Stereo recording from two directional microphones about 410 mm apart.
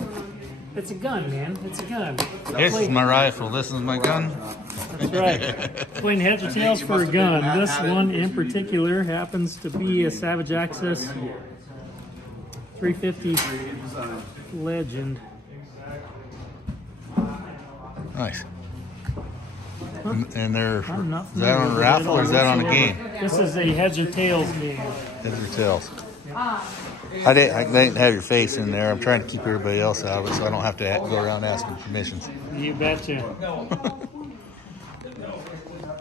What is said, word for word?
It's a gun, man. It's a gun. This is my rifle. This is my gun. That's right. Playing heads or tails for a gun. This one in particular happens to be a Savage Access three fifty Legend. Nice. Huh? And they're, is that on a raffle or is that on a game? This is a heads or tails game. Heads or tails. Yep. I didn't, I didn't have your face in there. I'm trying to keep everybody else out of it so I don't have to go around asking permissions. You betcha.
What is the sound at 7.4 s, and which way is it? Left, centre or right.
Speech, centre.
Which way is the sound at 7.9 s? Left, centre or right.
Centre.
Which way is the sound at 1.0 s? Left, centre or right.
Centre.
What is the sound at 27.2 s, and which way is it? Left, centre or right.
A man's voice, centre.